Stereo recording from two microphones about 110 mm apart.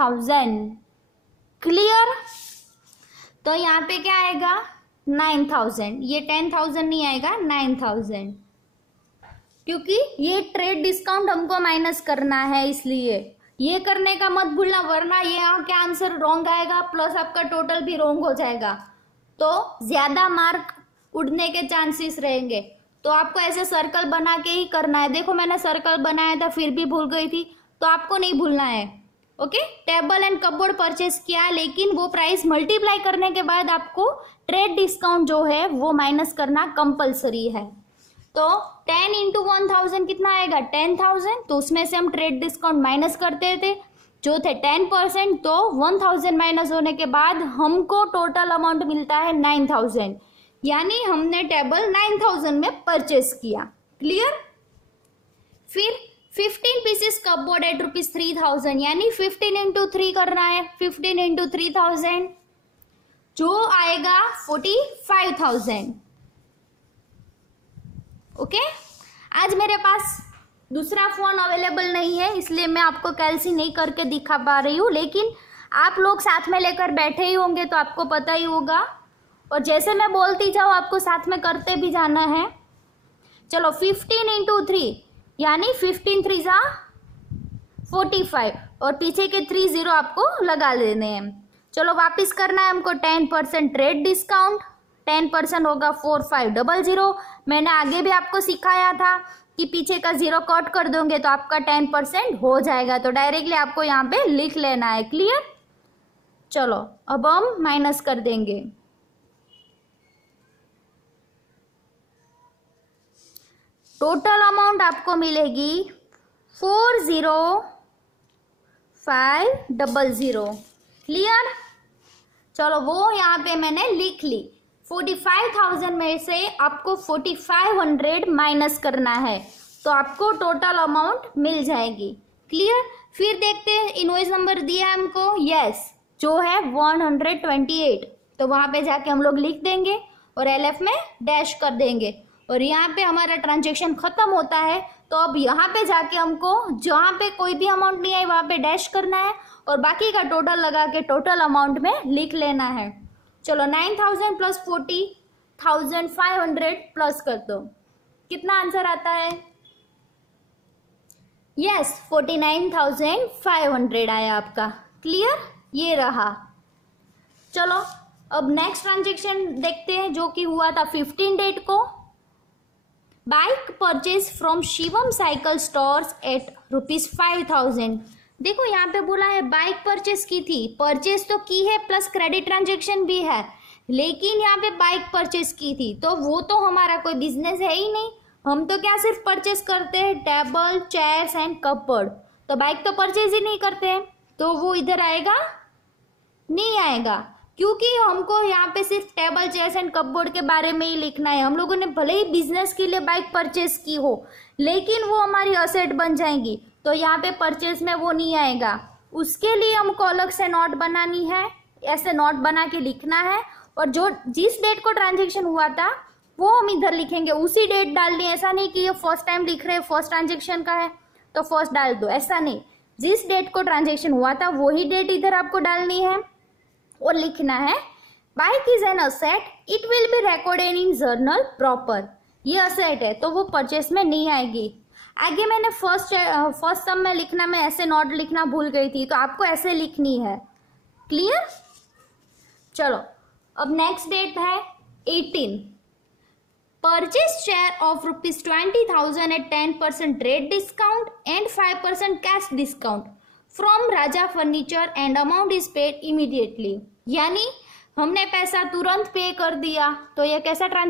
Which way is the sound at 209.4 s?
55° left (ahead or behind).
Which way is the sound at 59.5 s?
90° left.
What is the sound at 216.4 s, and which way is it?
A woman's voice, 55° left (ahead or behind).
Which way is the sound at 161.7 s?
90° left.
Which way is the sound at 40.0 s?
90° left.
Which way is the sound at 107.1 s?
50° left (ahead or behind).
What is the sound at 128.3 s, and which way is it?
A woman's voice, 50° left (ahead or behind).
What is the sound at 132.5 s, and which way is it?
A woman's voice, 90° left.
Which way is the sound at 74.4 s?
50° left (ahead or behind).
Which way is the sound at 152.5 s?
30° left (ahead or behind).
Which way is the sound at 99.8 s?
15° left (ahead or behind).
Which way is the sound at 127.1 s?
75° left (ahead or behind).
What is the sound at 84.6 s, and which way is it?
A woman's voice, 60° left (ahead or behind).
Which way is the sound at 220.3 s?
40° left (ahead or behind).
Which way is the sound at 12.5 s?
45° left (ahead or behind).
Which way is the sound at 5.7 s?
90° left.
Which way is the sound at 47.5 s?
80° left.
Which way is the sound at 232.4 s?
55° left (ahead or behind).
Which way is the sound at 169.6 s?
75° left (ahead or behind).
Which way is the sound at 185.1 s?
90° left.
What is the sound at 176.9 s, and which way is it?
A woman's voice, 90° left.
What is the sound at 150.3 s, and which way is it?
A woman's voice, 70° left (ahead or behind).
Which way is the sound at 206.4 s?
65° left (ahead or behind).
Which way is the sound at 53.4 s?
60° left (ahead or behind).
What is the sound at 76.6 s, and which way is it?
A woman's voice, 5° right (ahead or behind).